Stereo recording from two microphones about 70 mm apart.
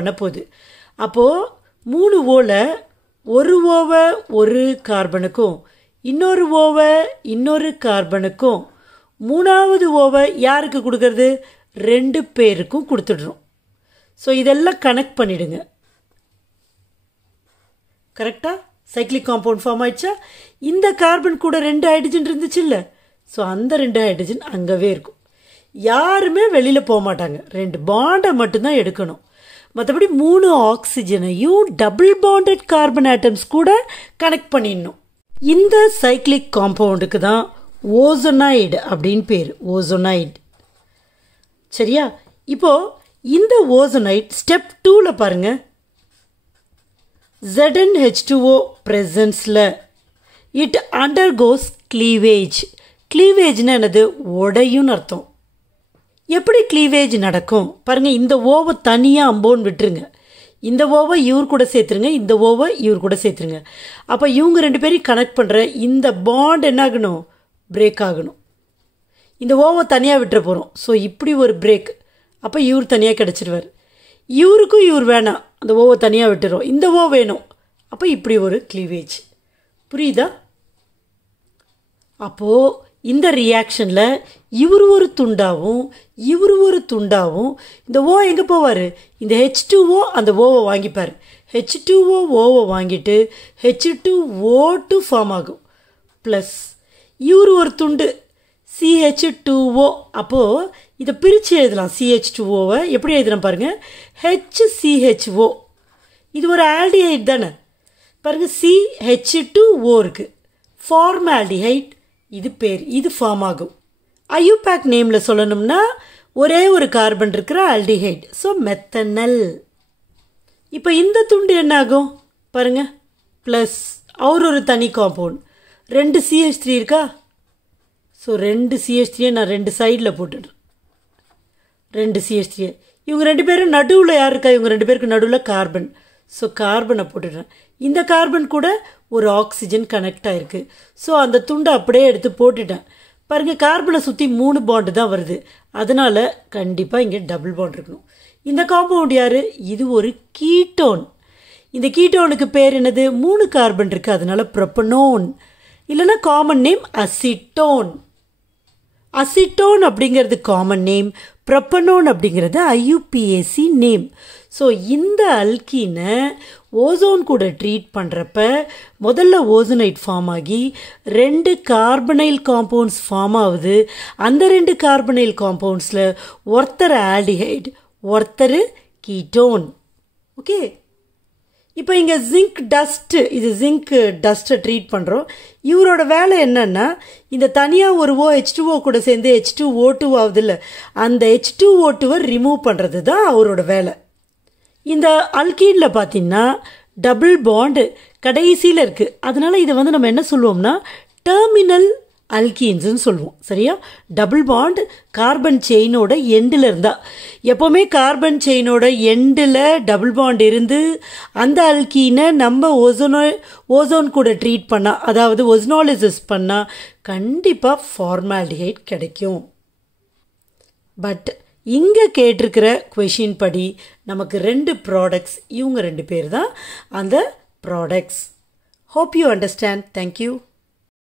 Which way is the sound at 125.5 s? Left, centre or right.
Right.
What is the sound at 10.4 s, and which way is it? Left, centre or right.
Speech, centre.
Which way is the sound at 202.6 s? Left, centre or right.
Centre.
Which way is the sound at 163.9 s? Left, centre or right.
Centre.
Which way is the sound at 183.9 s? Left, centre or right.
Left.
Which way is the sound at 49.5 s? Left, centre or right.
Centre.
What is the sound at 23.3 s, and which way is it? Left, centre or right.
A woman's voice, centre.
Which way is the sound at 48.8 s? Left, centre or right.
Left.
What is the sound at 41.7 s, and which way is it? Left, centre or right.
A woman's voice, centre.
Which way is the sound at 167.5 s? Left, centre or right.
Left.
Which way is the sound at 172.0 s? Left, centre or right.
Centre.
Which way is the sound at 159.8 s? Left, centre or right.
Centre.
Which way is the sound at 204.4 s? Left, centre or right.
Left.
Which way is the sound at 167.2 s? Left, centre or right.
Left.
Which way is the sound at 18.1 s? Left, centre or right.
Centre.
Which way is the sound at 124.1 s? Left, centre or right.
Centre.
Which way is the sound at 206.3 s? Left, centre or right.
Left.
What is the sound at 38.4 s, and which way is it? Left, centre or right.
Speech, left.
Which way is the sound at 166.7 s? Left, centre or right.
Left.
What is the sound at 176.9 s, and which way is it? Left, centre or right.
A woman's voice, centre.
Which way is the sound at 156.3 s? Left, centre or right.
Centre.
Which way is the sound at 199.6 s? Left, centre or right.
Left.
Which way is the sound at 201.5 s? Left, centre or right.
Centre.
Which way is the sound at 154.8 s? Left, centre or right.
Right.